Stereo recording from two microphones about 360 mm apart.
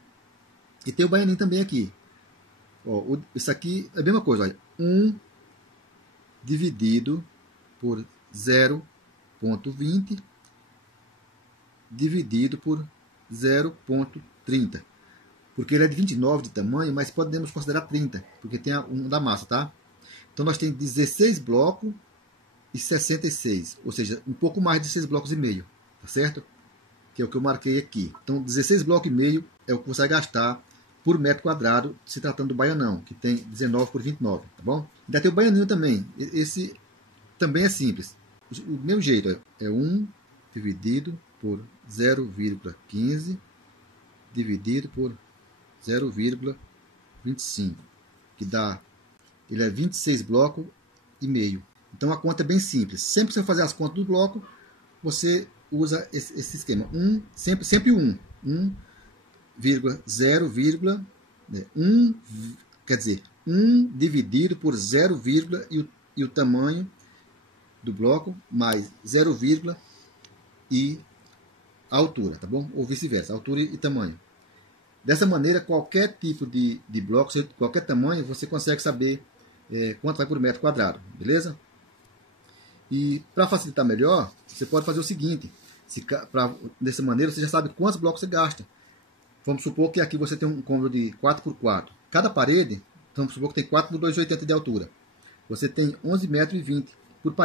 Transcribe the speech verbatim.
E tem o baianinho também aqui. Ó, o, isso aqui é a mesma coisa. Olha, um dividido por zero ponto vinte dividido por zero ponto trinta. Porque ele é de vinte e nove de tamanho, mas podemos considerar trinta, porque tem um da massa, tá? Então nós temos dezesseis blocos e sessenta e seis, ou seja, um pouco mais de seis blocos e meio, tá certo? Que é o que eu marquei aqui. Então dezesseis blocos e meio é o que você vai gastar por metro quadrado, se tratando do baianão, que tem dezenove por vinte e nove, tá bom? Ainda tem o baianinho também. Esse também é simples. O mesmo jeito, é um dividido por zero vírgula quinze dividido por zero vírgula vinte e cinco, que dá, ele é vinte e seis blocos e meio. Então a conta é bem simples. Sempre que você fazer as contas do bloco, você usa esse, esse esquema. Um, sempre, sempre um. um vírgula zero, né, um, quer dizer, um dividido por zero, vírgula, e, o, e o tamanho do bloco mais zero, vírgula, e a altura, tá bom? Ou vice-versa, altura e, e tamanho. Dessa maneira, qualquer tipo de, de bloco, qualquer tamanho, você consegue saber é, quanto vai por metro quadrado, beleza? E para facilitar melhor, você pode fazer o seguinte, se, pra, dessa maneira você já sabe quantos blocos você gasta. Vamos supor que aqui você tem um cômodo de quatro por quatro. Cada parede, vamos supor que tem quatro por dois vírgula oitenta de altura. Você tem onze metros e vinte por parede.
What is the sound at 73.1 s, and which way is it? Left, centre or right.
Speech, right.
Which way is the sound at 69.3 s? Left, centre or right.
Right.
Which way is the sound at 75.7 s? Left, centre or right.
Centre.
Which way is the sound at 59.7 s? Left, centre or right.
Right.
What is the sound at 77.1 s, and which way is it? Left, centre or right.
Speech, right.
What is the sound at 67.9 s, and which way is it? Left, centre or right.
Speech, right.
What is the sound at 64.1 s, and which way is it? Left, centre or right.
Speech, right.